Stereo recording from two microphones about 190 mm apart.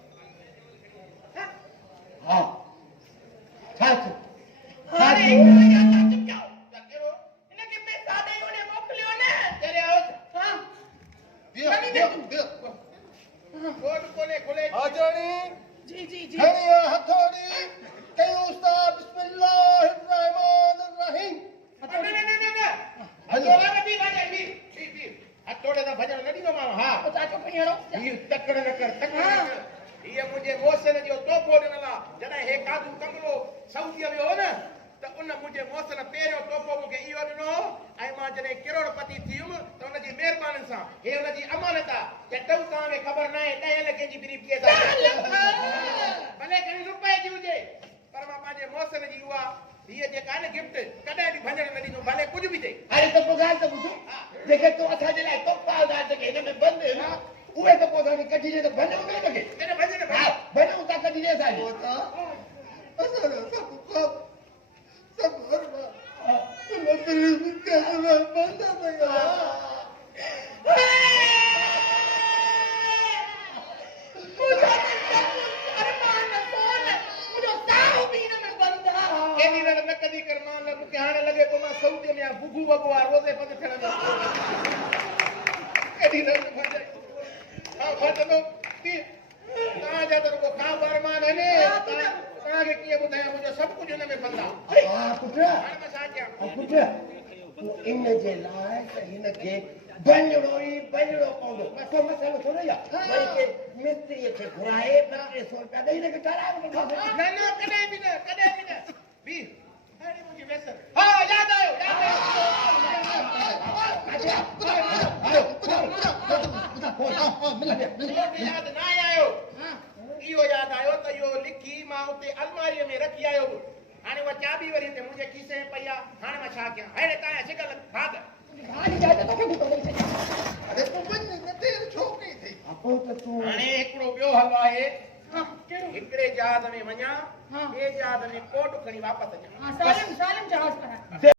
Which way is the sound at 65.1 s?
50° left (ahead or behind).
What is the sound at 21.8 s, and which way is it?
Goat, 10° right (ahead or behind).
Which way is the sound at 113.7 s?
50° left (ahead or behind).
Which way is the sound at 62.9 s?
50° left (ahead or behind).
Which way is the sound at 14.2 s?
Centre (ahead or behind).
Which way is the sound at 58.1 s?
50° left (ahead or behind).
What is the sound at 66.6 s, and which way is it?
Speech, 50° left (ahead or behind).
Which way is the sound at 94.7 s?
50° left (ahead or behind).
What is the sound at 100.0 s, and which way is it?
Speech, 50° left (ahead or behind).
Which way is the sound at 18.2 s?
45° left (ahead or behind).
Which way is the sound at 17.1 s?
45° left (ahead or behind).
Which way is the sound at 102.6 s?
55° left (ahead or behind).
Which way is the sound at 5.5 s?
55° left (ahead or behind).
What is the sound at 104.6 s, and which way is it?
A man's voice, 55° left (ahead or behind).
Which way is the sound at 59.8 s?
50° left (ahead or behind).